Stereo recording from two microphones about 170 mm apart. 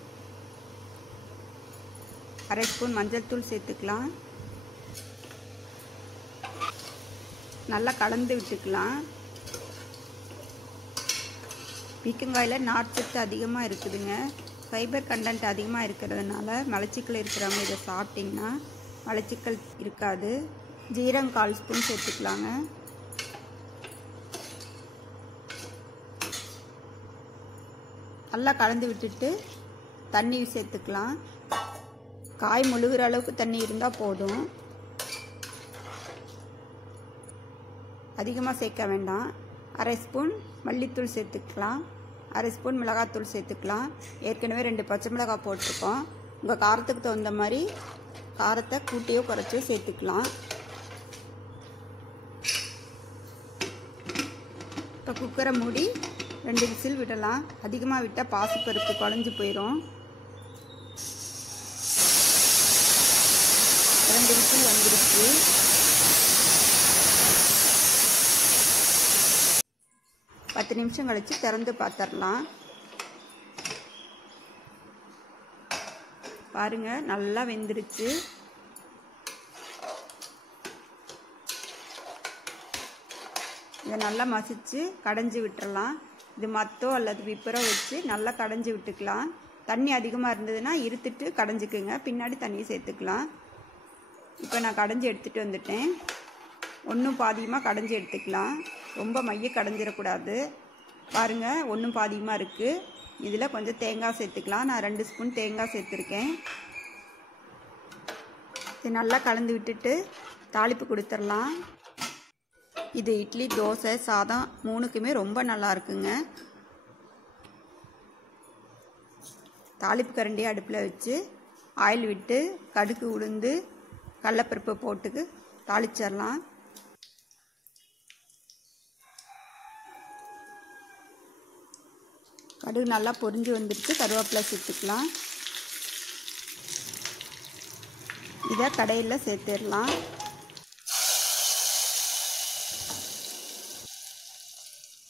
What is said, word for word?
அரை ஸ்பூன் மஞ்சள் தூள் சேர்த்துக்கலாம். நல்லா கலந்து விட்டுக்கலாம். பீக்கங்காயில் நார்ச்சத்து அதிகமாக இருக்குதுங்க. ஃபைபர் கண்டென்ட் அதிகமாக இருக்கிறதுனால மலச்சிக்கல் இருக்கிறவங்க இதை சாப்பிட்டிங்கன்னா மலச்சிக்கல் இருக்காது. ஜீரகம் கால் ஸ்பூன் சேர்த்துக்கலாங்க. நல்லா கலந்து விட்டுட்டு தண்ணி சேர்த்துக்கலாம். காய் முழுகிற அளவுக்கு தண்ணி இருந்தால் போதும், அதிகமாக சேர்க்க வேண்டாம். அரை ஸ்பூன் மல்லித்தூள் சேர்த்துக்கலாம். அரை ஸ்பூன் மிளகாத்தூள் சேர்த்துக்கலாம். ஏற்கனவே ரெண்டு பச்சை மிளகாய் போட்டிருக்கோம். உங்கள் காரத்துக்கு தகுந்த மாதிரி காரத்தை கூட்டியோ குறைச்சியோ சேர்த்துக்கலாம். இப்போ குக்கரை மூடி ரெண்டு விசில் விடலாம். அதிகமாக விட்டால் பாசிப்பருப்பு குழஞ்சி போயிடும். ரெண்டு விசில் வந்துருச்சு. பத்து நிமிஷம் கழித்து திறந்து பார்த்துடலாம். பாருங்கள், நல்லா வெந்துருச்சு. இதை நல்லா மசிச்சு கடைஞ்சி விட்டுறலாம். இது மத்தோ அல்லது விப்பரோ வச்சு நல்லா கடைஞ்சி விட்டுக்கலாம். தண்ணி அதிகமாக இருந்ததுன்னா இருத்துட்டு கடைஞ்சிக்குங்க, பின்னாடி தண்ணி சேர்த்துக்கலாம். இப்போ நான் கடைஞ்சி எடுத்துகிட்டு வந்துட்டேன். ஒன்றும் பாதியமாக கடைஞ்சி எடுத்துக்கலாம். ரொம்ப மைய கடைஞ்சிடக்கூடாது. பாருங்கள், ஒன்றும் பாதியமாக இருக்குது. இதில் கொஞ்சம் தேங்காய் சேர்த்துக்கலாம். நான் ரெண்டு ஸ்பூன் தேங்காய் சேர்த்துருக்கேன். இது நல்லா கலந்து விட்டுட்டு தாளிப்பு கொடுத்துடலாம். இது இட்லி, தோசை, சாதம் மூணுக்குமே ரொம்ப நல்லா இருக்குங்க. தாளிப்பு கரண்டியை அடுப்பில் வச்சு ஆயில் விட்டு கடுகு, உளுந்து, கடலைப்பருப்பு போட்டுக்கு தாளிச்சிடலாம். கடுகு நல்லா பொரிஞ்சு வந்துடுச்சு. கருவேப்பிலை சேர்த்துக்கலாம். இதை கடையில் சேர்த்துடலாம்.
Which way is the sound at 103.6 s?
15° left (ahead or behind).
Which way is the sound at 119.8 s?
15° left (ahead or behind).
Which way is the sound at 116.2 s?
Centre (ahead or behind).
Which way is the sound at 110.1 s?
Centre (ahead or behind).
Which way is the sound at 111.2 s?
Centre (ahead or behind).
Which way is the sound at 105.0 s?
Centre (ahead or behind).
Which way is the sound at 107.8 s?
Centre (ahead or behind).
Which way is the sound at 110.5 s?
15° left (ahead or behind).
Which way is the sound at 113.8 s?
20° left (ahead or behind).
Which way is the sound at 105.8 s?
Centre (ahead or behind).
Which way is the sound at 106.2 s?
Centre (ahead or behind).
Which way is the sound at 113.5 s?
Centre (ahead or behind).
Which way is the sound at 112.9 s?
20° left (ahead or behind).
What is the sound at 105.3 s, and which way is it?
Speech, 15° left (ahead or behind).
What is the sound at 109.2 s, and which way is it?
Speech, 15° left (ahead or behind).